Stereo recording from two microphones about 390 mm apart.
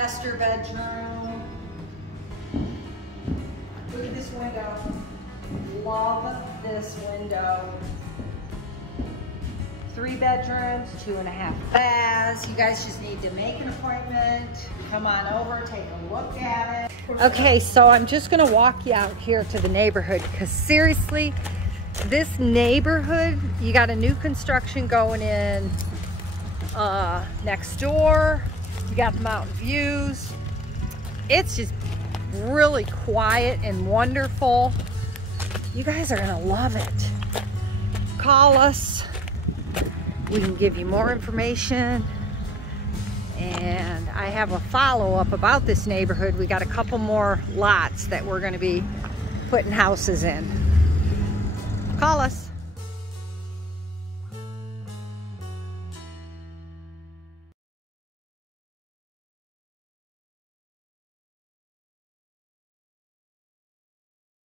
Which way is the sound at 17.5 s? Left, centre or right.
Centre.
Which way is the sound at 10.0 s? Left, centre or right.
Left.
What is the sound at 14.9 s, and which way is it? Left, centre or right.
A woman's voice, centre.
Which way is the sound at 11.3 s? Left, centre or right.
Left.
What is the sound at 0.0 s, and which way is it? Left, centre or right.
A woman's voice, centre.